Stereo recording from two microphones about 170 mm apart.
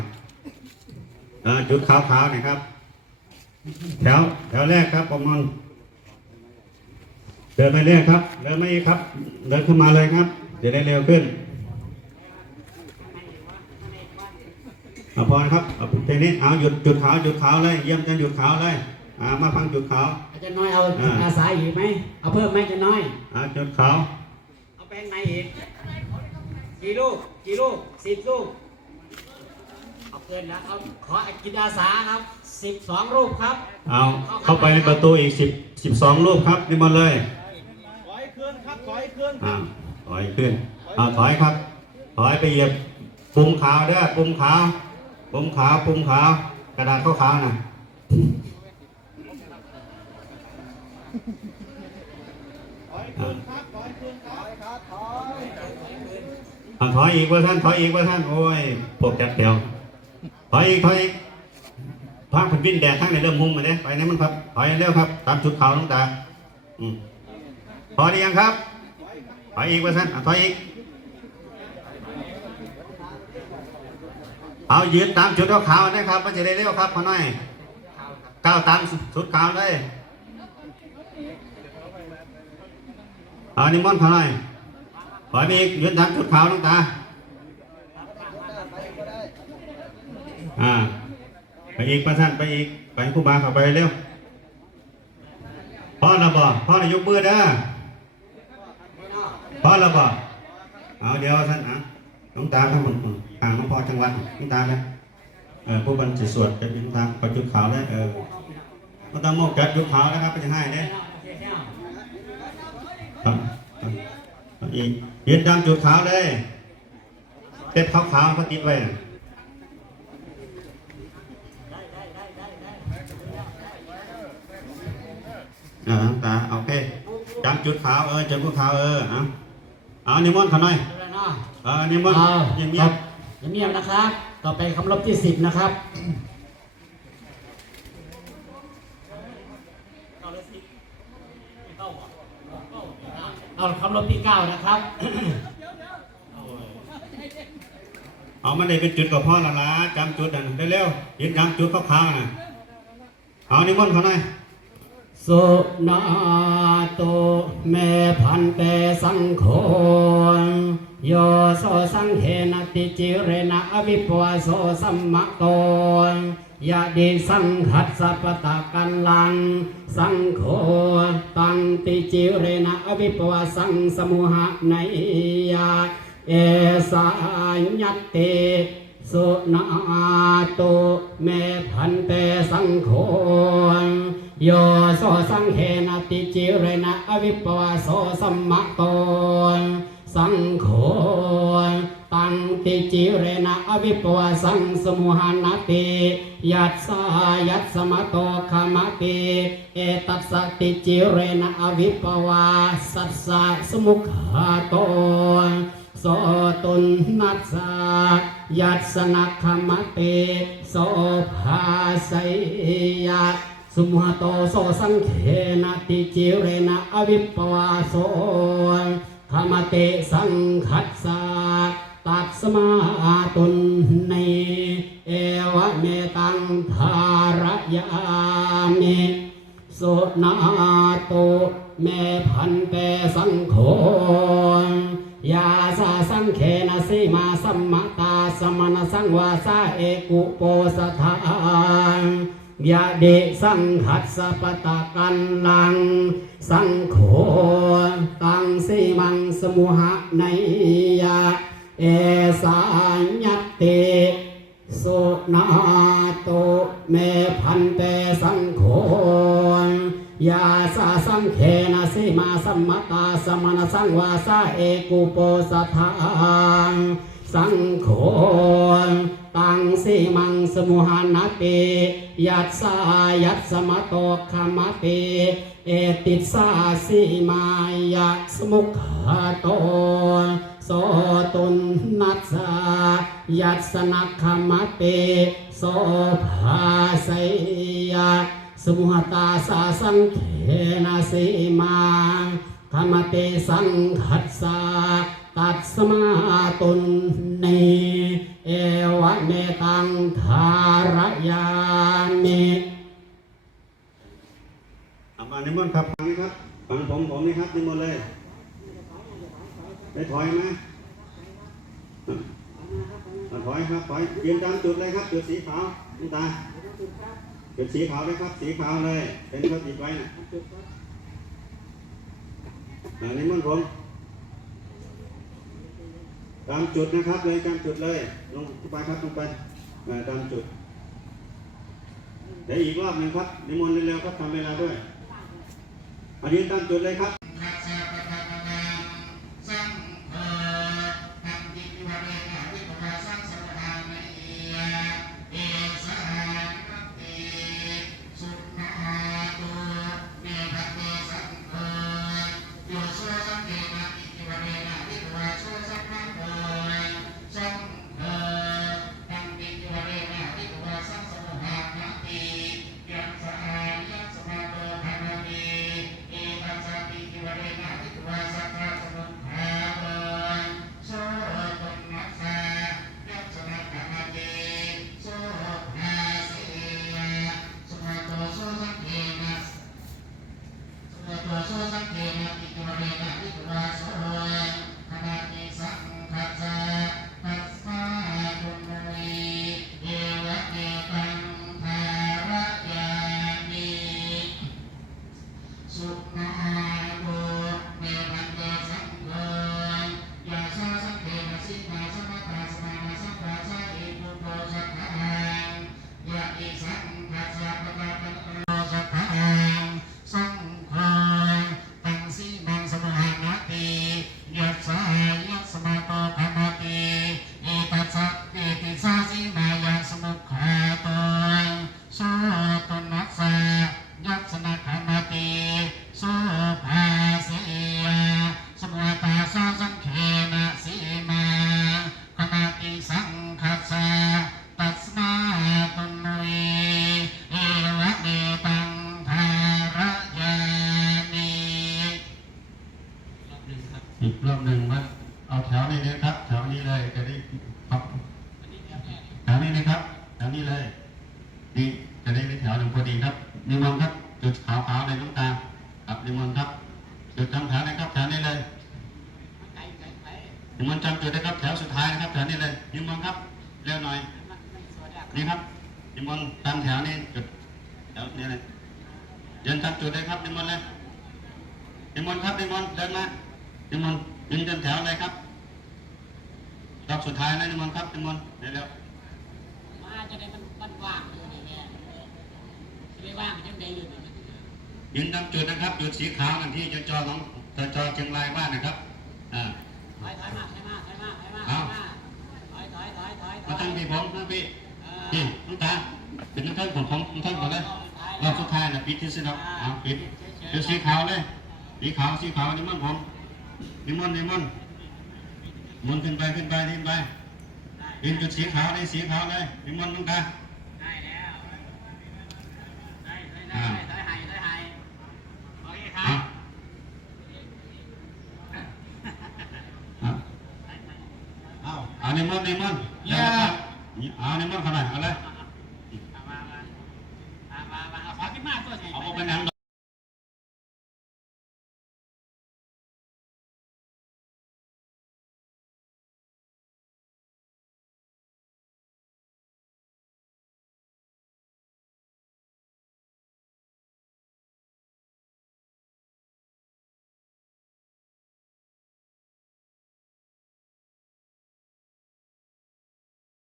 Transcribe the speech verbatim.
จุดขาวๆนะครับแถวแถวแรกครับประมาณเดินไปเรื่อยครับเดินไม่ครับเดินขึ้นมาเลยครับจะได้เร็วขึ้นเอาพอครับทีนี้เอาหยุดจุดขาวจุดขาวเลยเยี่ยมจะหยุดขาวเลยมาฟังจุดขาวอาจารย์น้อยเอาอาสาอีกไหมเอาเพิ่มไหมอาจารย์น้อยจุดขาวเอาแป้งในอีกกี่ลูกกี่ลูกสิบลูกเอาเกินนะเอาขอกินอาสาครับสิบสองรูปครับเอาเข้าไปในประตูอีกสิบสิบสองรูปครับนี่มาเลยถอยขึ้นครับถอยขึ้นอ่าถอยขึ้นอ่าถอยครับถอยไปเหยียบปุ่มขาวด้วยปุ่มขาวปุ่มขาวปุ่มขาวกระดาษขาวๆนะถอยขึ้นครับถอยขึ้นถอยครับถอยถอยอีกว่าท่านถอยอีกว่าท่านโอ้ยพวกแกแถวถอยอีกถอยอีกพระผุนวินแดดทั้งในเริ่มหุ่มมาเนี่ยไปนี่มันครับถอยเร็วครับตามจุดขาวน้องตาอืมถอยได้ยังครับถอยอีกว่าท่านถอยอีกเอายืนตามจุดขาวนะครับมันจะได้เร็วครับพอหน่อยก้าวตามจุดขาวเลยเอานิมนต์พอหน่อยถอยไปอีกยืนตามจุดขาวน้องตาอ่าไปอีกประชันไปอีกไปครูบาเข้าไปเร็วพ่อระบอพ่อระยกมือเด้อพ่อระบอเอาเดี๋ยวท่านอ่ะน้องตาทั้งหมดทางน้องพ่อจังหวัดน้องตาเลยเออผู้บรรจุสวดจะเป็นทางประจุขาวเลยเออน้องตาโมกจัดจุดขาวนะครับเป็นยังไงเนี่ยครับอีกยืนตามจุดขาวเลยเต็มขาวขาวเขาติดไว้อ่าตาโอเคจำจุดขาวเออจุดขาวเออเอาเอานิมนต์เขาหน่อยเออนิมนต์อย่างเงียบอย่างเงียบนะครับต่อไปคำรบที่สิบนะครับเอาคำรบที่เก้านะครับเอามาเลยเป็นจุดกับพ่อละละจำจุดนั่นเร็วๆยืนจำจุดขาวๆนะเอานิมนต์เขาหน่อยสุนาโตเมพันเตสังโฆโยโสสังเขนติจิเรนะอวิปวโสสัมมะโตยะดิสังขัสสะปะตะกันลังสังโฆตังติจิเรนะอวิปวสังสมุหะไนยะเอสาญัตติสุนาโตเมพันเตสังโฆโยโสสังเขนติจิเรนะอวิปวโสสัมมะโตสังโฆตังติจิเรนะอวิปวสังสมุหานติยัสสายัสสมะโตขมติเอตัสสติจิเรนะอวิปวสัสสะสมุขโตโสตุนนัสสะยัสสนะขมติโสภาสัยยะสมุหโตโสสังเขนติจิเรนะอวิปวโสขมติสังขัสสะตัสมาตุนเนเอวะเมตังธารยามิสุนาโตเมพันเตสังโฆยาสาสังเขนะสีมาสัมมตาสมณสังวาสาเอกุโปสถานยะเดสังขัสสะปะตะกันลังสังโฆตังสีมังสมุหะไนยะเอสาญัตติสุนาโตเมพันเตสังโฆยาสาสังเขนะสีมาสัมมตาสมณสังวาสาเอกุโปสถานสังโฆตังสีมังสมุหานติยัสสายัสสมะโตขมติเอติสาสีมายะสมุขโตโสตุนนัสสะยัสสนะขมติโสภาสัยยะสมุหตาสาสังเขนะสีมา ธรรมเตสังขัสสะตัสสมาตุนนีเอวะเมตังธารยามิอาบานนิมนต์ครับฟังนี่ครับฟังผมผมนี่ครับนิมนต์เลยไปถอยไหมถอยครับถอยยืนตามจุดเลยครับจุดสีขาวนี่ตาจุดสีขาวเลยครับสีขาวเลยเป็นเขาติดไว้นะนิมนต์ผมตามจุดนะครับเลยตามจุดเลยลงไปครับลงไปตามจุดเดี๋ยวอีกรอบหนึ่งครับนิมนต์เร็วๆครับทำเวลาด้วยมายืนตามจุดเลยครับอีกรอบหนึ่งว่าเอาแถวนี้นะครับแถวนี้เลยจะได้ครับแถวนี้นะครับแถวนี้เลยนี่จะได้เป็นแถวหนึ่งพอดีครับนิมนต์ครับจุดขาวๆในน้ำตาครับนิมนต์ครับจุดทำแถวนะครับแถวนี้เลยนิมนต์จำจุดนะครับแถวสุดท้ายนะครับแถวนี้เลยนิมนต์ครับเร็วหน่อยนี่ครับนิมนต์ตามแถวนี้จุดแถวนี้เลยเดินตามจุดเลยครับนิมนต์เลยนิมนต์ครับนิมนต์เดินมานิมนต์ยืนเดินแถวเลยครับรอบสุดท้ายนะนิมนต์ครับนิมนต์เร็วๆมาจะได้มันมันว่างอยู่นี่เนี่ยจะได้ว่างจังได้อยู่นี่ยืนตามจุดนะครับจุดสีขาวนั่นที่จจอของจจอเชียงรายว่านะครับอ่าถอยถอยมาถอยมาถอยมาถอยมาถอยมาถอยถอยถอยถอยมาตั้งพี่ผมตั้งพี่พี่น้องตาเป็นน้องท่านผมผมน้องท่านก่อนเลยรอบสุดท้ายนะปิดที่สุดแล้วเอาปิดจุดสีขาวเลยสีขาวสีขาวนี่มั่งผมนิมนต์นิมนต์มนต์ขึ้นไปขึ้นไปขึ้นไปเป็นจุดสีขาวเลยสีขาวเลยนิมนต์ต้องการได้แล้วได้ได้ได้ได้ให้ได้ให้โอเคครับเอาเอานิมนต์นิมนต์เนี่ยเอานิมนต์ขนาดเอาเลยมามามามาเอาฝาขึ้นมาตัวใหญ่เอาไปนั่ง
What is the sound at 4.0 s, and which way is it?
Speech, 60° right (ahead or behind).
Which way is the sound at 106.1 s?
70° right (ahead or behind).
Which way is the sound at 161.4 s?
40° right (ahead or behind).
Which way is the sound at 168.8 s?
90° right.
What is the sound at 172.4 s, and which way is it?
Mantra, 35° right (ahead or behind).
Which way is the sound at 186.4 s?
45° right (ahead or behind).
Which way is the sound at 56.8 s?
30° right (ahead or behind).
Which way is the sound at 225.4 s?
40° right (ahead or behind).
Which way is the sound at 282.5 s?
40° right (ahead or behind).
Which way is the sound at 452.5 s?
Centre (ahead or behind).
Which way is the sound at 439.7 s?
5° right (ahead or behind).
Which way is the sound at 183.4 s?
50° right (ahead or behind).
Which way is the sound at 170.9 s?
55° right (ahead or behind).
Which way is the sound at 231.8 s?
35° right (ahead or behind).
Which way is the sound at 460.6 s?
Centre (ahead or behind).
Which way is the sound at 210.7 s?
35° right (ahead or behind).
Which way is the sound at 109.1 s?
45° right (ahead or behind).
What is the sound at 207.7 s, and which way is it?
Music, 45° right (ahead or behind).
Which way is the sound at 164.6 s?
40° right (ahead or behind).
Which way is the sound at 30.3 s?
40° right (ahead or behind).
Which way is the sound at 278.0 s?
40° right (ahead or behind).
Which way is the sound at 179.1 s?
60° right (ahead or behind).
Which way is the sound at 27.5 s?
45° right (ahead or behind).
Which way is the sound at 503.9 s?
65° left (ahead or behind).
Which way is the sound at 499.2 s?
10° right (ahead or behind).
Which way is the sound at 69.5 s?
20° right (ahead or behind).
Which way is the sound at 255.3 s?
45° right (ahead or behind).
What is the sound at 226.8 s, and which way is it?
Mantra, 35° right (ahead or behind).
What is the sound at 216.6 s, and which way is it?
Mantra, 35° right (ahead or behind).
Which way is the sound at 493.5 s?
55° right (ahead or behind).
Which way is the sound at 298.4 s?
40° right (ahead or behind).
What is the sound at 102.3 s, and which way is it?
A man's voice, 90° right.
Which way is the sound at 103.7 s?
40° right (ahead or behind).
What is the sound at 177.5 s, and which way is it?
Music, 50° right (ahead or behind).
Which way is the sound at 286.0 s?
40° right (ahead or behind).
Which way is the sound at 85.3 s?
35° right (ahead or behind).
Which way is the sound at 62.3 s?
35° right (ahead or behind).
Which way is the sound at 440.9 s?
5° right (ahead or behind).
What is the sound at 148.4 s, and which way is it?
Mantra, 40° right (ahead or behind).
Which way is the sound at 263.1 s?
65° right (ahead or behind).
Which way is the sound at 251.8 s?
50° right (ahead or behind).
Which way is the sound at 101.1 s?
45° right (ahead or behind).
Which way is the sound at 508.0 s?
65° left (ahead or behind).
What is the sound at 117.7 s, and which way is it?
A man's voice, 40° right (ahead or behind).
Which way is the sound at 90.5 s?
50° right (ahead or behind).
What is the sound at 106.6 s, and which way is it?
A man's voice, 50° right (ahead or behind).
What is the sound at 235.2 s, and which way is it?
Music, 35° right (ahead or behind).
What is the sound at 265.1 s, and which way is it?
Mantra, 60° right (ahead or behind).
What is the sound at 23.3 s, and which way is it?
Speech, 60° right (ahead or behind).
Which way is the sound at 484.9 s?
55° right (ahead or behind).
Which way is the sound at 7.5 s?
60° right (ahead or behind).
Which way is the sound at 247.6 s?
55° right (ahead or behind).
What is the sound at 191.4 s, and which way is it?
Mantra, 35° right (ahead or behind).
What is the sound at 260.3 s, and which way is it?
Speech, 60° right (ahead or behind).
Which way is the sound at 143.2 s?
40° right (ahead or behind).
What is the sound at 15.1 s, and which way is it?
A man's voice, 40° right (ahead or behind).